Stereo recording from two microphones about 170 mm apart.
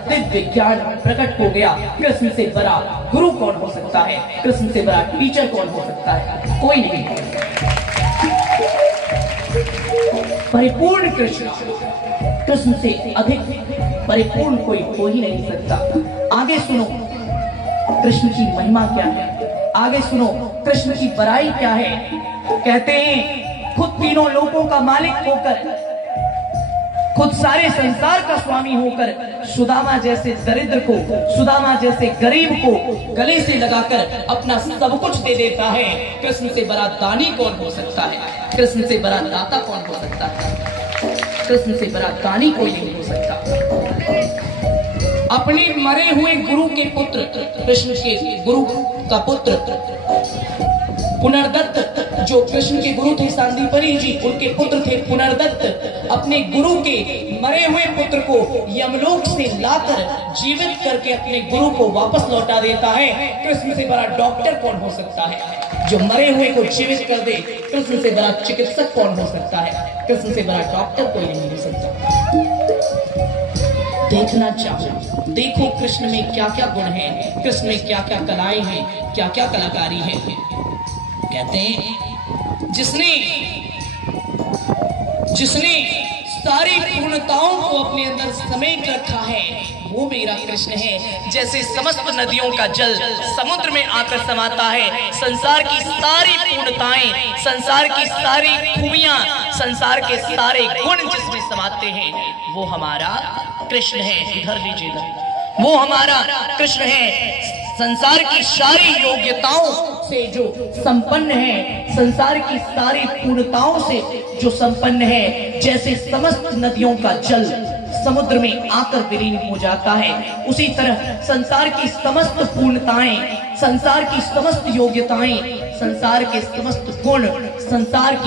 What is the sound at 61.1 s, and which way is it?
A man's voice, 45° right (ahead or behind).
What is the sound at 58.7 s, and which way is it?
A man's voice, 50° right (ahead or behind).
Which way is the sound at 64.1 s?
50° right (ahead or behind).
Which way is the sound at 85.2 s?
35° right (ahead or behind).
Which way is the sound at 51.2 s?
30° right (ahead or behind).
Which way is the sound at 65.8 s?
50° right (ahead or behind).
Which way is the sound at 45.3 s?
25° right (ahead or behind).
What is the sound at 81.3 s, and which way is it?
Speech, 35° right (ahead or behind).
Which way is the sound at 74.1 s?
45° right (ahead or behind).